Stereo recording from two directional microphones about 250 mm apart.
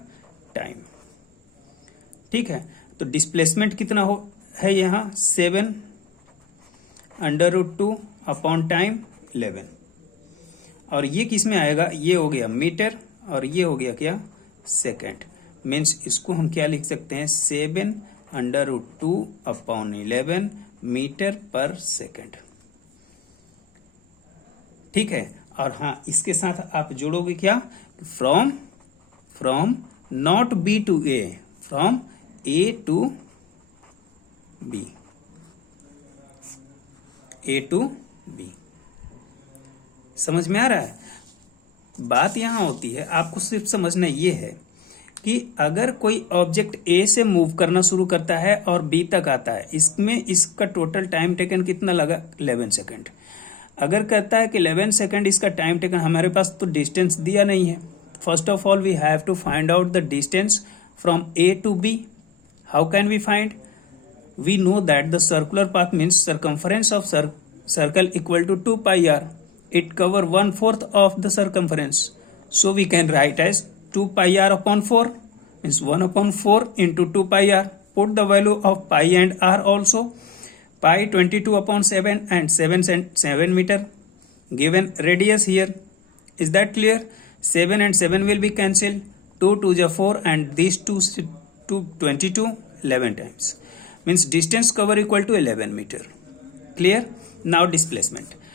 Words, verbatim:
Time. ठीक है, तो डिस्प्लेसमेंट कितना हो है यहाँ seven under root two upon time eleven, और ये किस में आएगा, ये हो गया मीटर और ये हो गया क्या सेकेंड। मीन्स इसको हम क्या लिख सकते हैं, seven under root two upon eleven metre पर सेकेंड। ठीक है, और हाँ इसके साथ आप जोड़ोगे क्या, from from not be to A, from A to be, A to be. समझ में आ रहा है? बात यहां होती है, आपको सिर्फ समझना ये है कि अगर कोई ऑब्जेक्ट ए से मूव करना शुरू करता है और बी तक आता है, इसमें इसका टोटल टाइम टेकन कितना लगा, इलेवन सेकेंड। अगर कहता है कि इलेवन सेकेंड इसका टाइम टेकन, हमारे पास तो डिस्टेंस दिया नहीं है। First of all we have to find out the distance from A to be. How can we find, we know that the circular path means circumference of circle equal to to pi are, it cover one fourth of the circumference, so we can write as two pi r upon four, means one upon four into two pi r. Put the value of pi and r also, pi twenty-two upon seven and seven seven meter, given radius here. Is that clear? seven and seven will be cancelled, two two is four and these two two twenty-two, eleven times, means distance cover equal to eleven meter. Clear? Now displacement.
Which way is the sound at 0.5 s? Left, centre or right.
Left.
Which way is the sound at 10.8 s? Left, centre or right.
Left.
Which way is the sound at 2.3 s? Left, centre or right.
Left.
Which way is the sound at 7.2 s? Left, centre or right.
Left.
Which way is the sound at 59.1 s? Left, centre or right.
Left.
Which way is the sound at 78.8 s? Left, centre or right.
Left.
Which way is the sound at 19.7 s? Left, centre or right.
Left.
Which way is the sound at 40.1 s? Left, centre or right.
Left.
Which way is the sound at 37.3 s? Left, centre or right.
Left.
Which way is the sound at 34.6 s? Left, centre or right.
Left.